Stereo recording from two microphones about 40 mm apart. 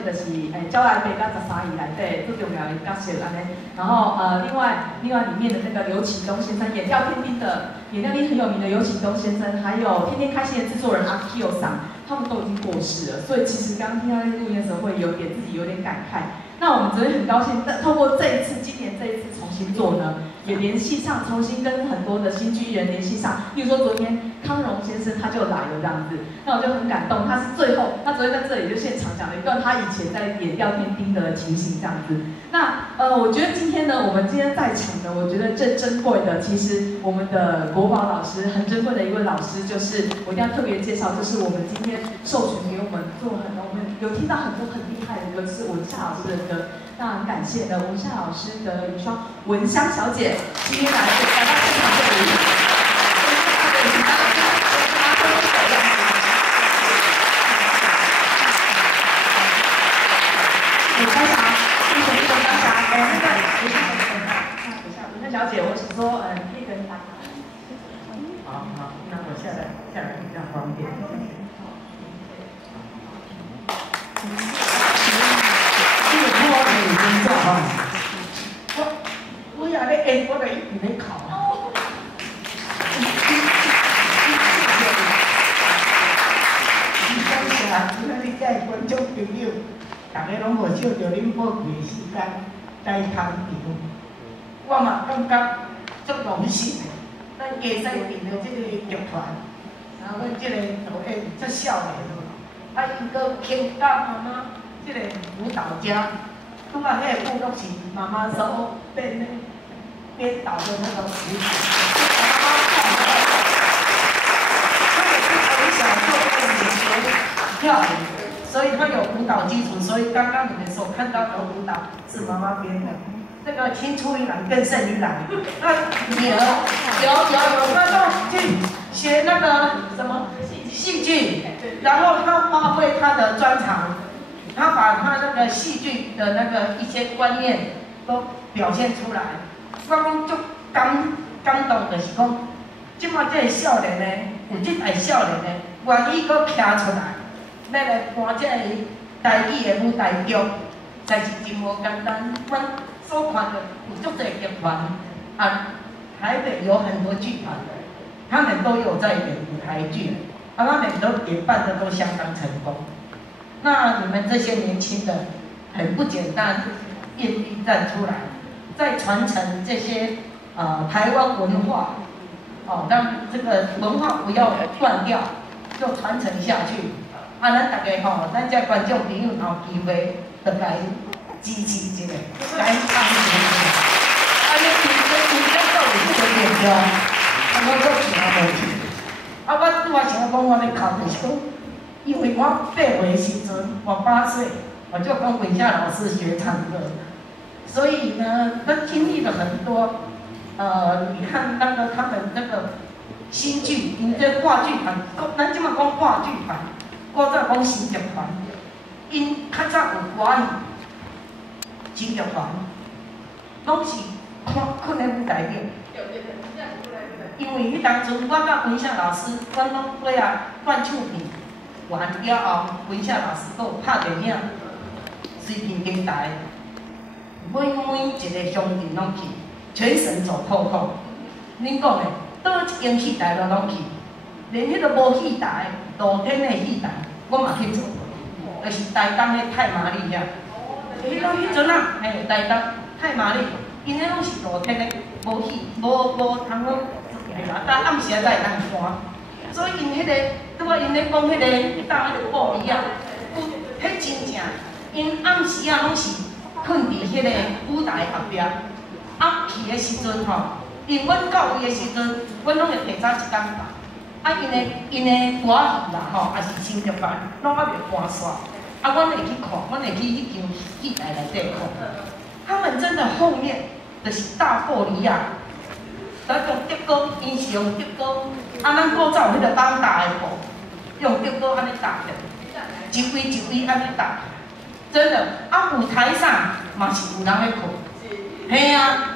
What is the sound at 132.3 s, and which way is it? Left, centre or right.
Speech, right.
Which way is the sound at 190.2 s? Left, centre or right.
Right.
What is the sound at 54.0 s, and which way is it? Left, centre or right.
Applause, centre.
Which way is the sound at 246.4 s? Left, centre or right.
Centre.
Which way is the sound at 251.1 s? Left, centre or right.
Right.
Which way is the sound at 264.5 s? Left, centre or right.
Centre.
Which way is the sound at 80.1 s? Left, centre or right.
Centre.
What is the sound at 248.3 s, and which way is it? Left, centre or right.
Speech, centre.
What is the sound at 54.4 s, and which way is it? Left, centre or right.
Applause, centre.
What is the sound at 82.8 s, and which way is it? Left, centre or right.
Applause, centre.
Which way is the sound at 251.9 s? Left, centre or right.
Centre.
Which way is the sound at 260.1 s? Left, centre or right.
Centre.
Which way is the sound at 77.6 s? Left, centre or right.
Centre.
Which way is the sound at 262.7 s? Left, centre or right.
Centre.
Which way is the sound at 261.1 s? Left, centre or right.
Right.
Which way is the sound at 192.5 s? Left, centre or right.
Right.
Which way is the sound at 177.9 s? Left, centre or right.
Centre.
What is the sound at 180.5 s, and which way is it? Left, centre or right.
A woman's voice, right.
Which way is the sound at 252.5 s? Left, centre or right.
Centre.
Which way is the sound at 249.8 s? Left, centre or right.
Right.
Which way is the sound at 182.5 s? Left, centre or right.
Centre.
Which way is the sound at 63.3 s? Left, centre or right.
Centre.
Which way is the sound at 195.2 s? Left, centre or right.
Right.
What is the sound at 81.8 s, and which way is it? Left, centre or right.
Ping, left.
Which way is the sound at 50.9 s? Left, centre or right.
Centre.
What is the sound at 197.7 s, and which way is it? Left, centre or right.
A woman's voice, right.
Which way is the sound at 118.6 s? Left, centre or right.
Centre.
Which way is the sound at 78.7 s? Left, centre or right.
Centre.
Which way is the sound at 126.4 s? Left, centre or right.
Centre.